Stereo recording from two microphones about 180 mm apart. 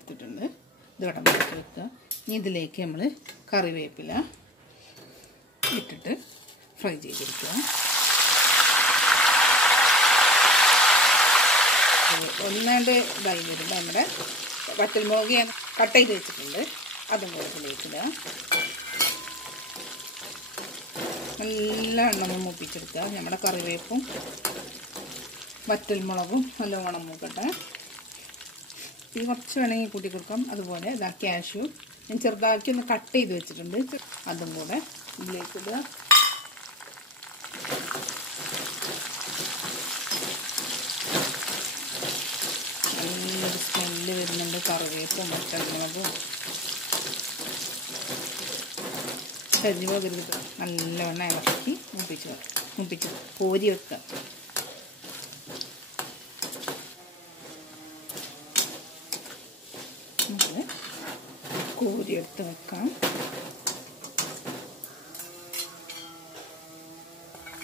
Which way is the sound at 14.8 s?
50° left (ahead or behind).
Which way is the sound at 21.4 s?
55° left (ahead or behind).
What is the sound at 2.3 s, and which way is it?
Speech, 50° left (ahead or behind).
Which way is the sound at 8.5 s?
5° left (ahead or behind).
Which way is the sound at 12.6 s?
60° left (ahead or behind).